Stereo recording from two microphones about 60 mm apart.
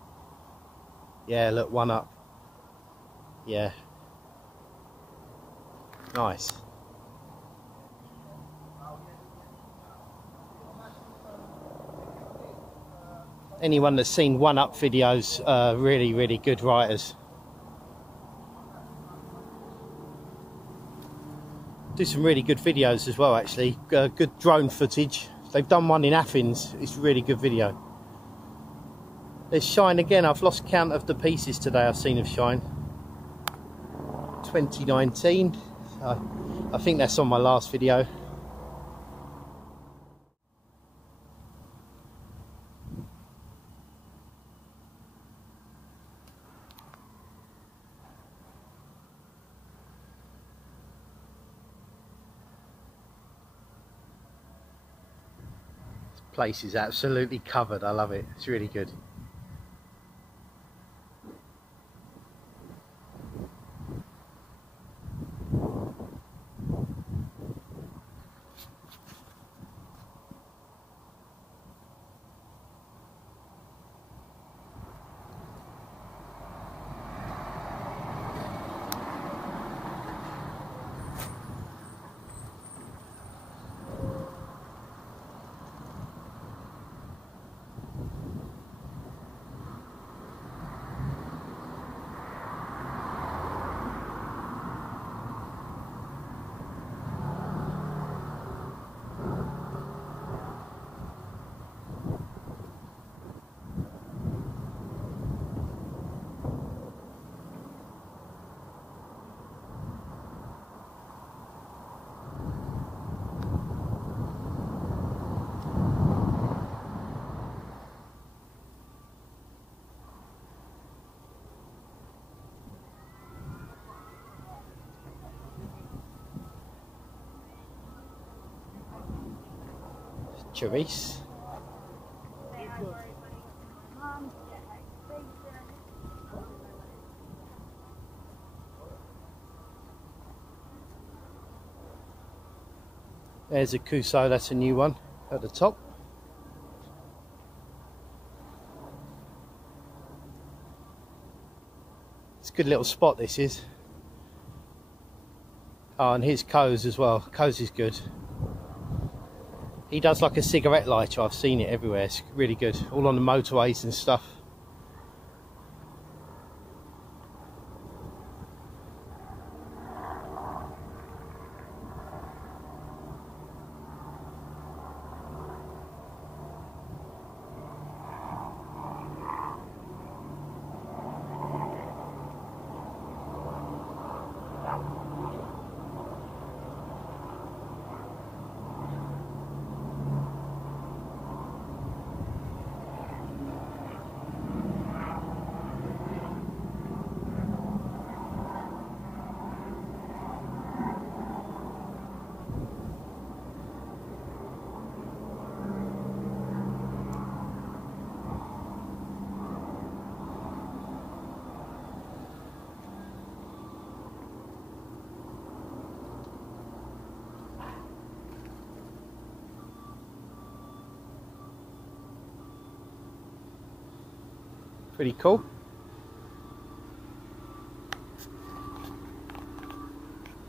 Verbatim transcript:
Yeah, look, one up. Yeah. Nice. Anyone that's seen one up videos, uh, really, really good writers. Do some really good videos as well, actually. Uh, good drone footage. They've done one in Athens. It's a really good video. There's shine again. I've lost count of the pieces today I've seen of shine. twenty nineteen. So I think that's on my last video. Place is absolutely covered. I love it. It's really good. Charisse. There's a Kuso, that's a new one at the top. It's a good little spot, this is. Oh, and here's Coase as well. Coase is good. He does like a cigarette lighter. I've seen it everywhere. It's really good. All on the motorways and stuff. Pretty cool.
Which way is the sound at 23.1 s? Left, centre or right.
Centre.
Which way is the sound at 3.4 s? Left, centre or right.
Centre.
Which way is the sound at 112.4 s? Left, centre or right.
Centre.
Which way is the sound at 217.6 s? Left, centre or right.
Centre.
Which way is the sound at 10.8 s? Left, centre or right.
Centre.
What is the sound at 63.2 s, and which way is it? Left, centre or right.
Vehicle, centre.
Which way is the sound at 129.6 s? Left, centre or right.
Centre.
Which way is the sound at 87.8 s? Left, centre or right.
Centre.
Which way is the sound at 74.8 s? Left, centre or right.
Centre.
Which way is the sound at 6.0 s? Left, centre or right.
Centre.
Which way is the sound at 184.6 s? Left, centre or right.
Centre.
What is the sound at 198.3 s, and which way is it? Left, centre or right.
Vehicle, centre.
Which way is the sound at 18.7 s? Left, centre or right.
Centre.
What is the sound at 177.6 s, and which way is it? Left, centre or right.
Vehicle, centre.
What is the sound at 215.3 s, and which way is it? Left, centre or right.
Vehicle, centre.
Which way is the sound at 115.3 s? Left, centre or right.
Centre.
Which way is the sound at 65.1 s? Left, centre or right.
Centre.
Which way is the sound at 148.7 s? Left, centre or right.
Centre.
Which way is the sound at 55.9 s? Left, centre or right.
Centre.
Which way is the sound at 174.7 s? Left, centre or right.
Centre.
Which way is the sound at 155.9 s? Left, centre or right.
Centre.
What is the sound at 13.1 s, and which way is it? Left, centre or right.
Speech, centre.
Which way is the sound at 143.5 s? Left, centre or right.
Centre.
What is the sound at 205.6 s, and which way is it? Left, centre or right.
Vehicle, centre.